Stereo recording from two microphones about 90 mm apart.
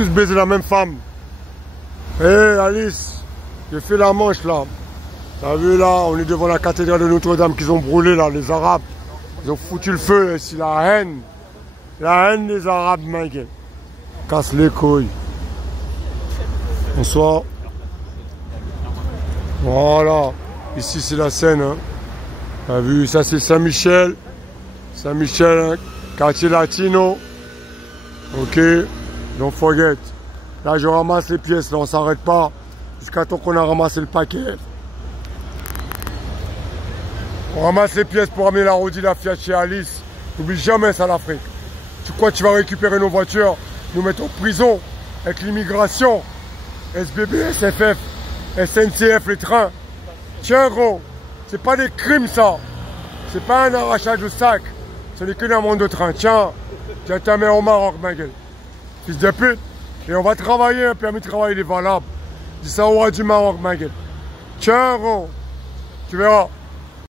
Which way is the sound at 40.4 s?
5° right (ahead or behind).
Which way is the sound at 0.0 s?
15° right (ahead or behind).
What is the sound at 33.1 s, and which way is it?
Speech, 35° right (ahead or behind).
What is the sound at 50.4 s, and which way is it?
Speech, 5° right (ahead or behind).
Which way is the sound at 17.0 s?
50° right (ahead or behind).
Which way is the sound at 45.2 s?
10° right (ahead or behind).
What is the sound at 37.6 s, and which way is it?
Speech, 10° right (ahead or behind).